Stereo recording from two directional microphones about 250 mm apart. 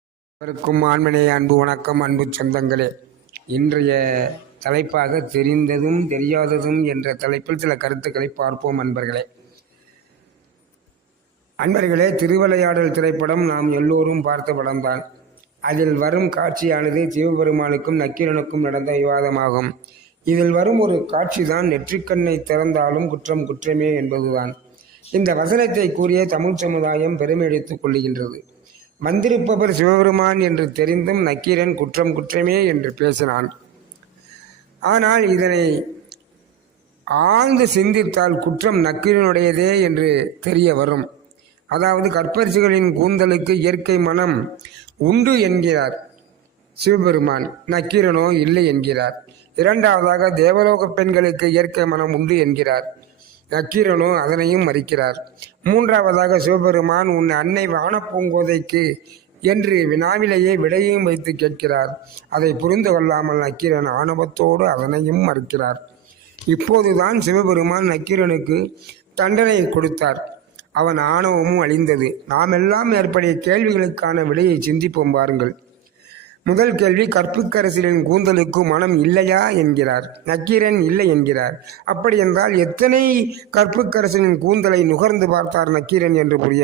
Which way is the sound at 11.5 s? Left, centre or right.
Right.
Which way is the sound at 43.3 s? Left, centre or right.
Right.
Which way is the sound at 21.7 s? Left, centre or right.
Right.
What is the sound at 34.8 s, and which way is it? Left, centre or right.
A man's voice, right.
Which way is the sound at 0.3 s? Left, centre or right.
Right.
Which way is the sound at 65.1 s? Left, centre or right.
Right.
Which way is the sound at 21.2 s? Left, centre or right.
Right.